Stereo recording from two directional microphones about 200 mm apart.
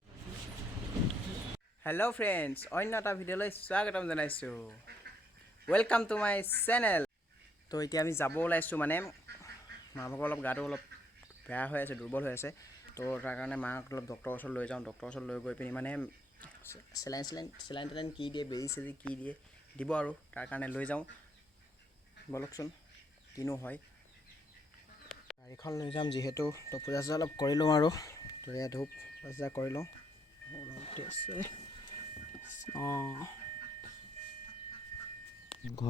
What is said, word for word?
Hello friends अन्य এটা ভিডিওলৈ স্বাগতম জানাইছো वेलकम टू माय चैनल। तो এতিয়া আমি যাব ওলাইছো মানে মাকক অলপ গাটো অলপ বেয়া হৈ আছে দুৰ্বল হৈ আছে তো তাৰ কাৰণে মাক অলপ ডক্টৰৰ ওচৰত লৈ যাওঁ ডক্টৰৰ ওচৰত লৈ গৈ পিনি মানে সেলাইন সেলাইন সেলাইন টেলাইন কি দিয়ে বেজি সেজি কি দিয়ে দিব আৰু তাৰ কাৰণে লৈ যাওঁ বলকচোন কিনো হয় গাড়ীখন লৈ যাম যিহেতু তো পূজা অলপ কৰি লওঁ আৰু তো এয়া ধূপ পূজা কৰি লওঁ টেষ্ট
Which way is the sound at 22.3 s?
15° left (ahead or behind).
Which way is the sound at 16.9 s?
20° left (ahead or behind).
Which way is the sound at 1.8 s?
10° left (ahead or behind).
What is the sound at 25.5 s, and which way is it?
Speech, 15° left (ahead or behind).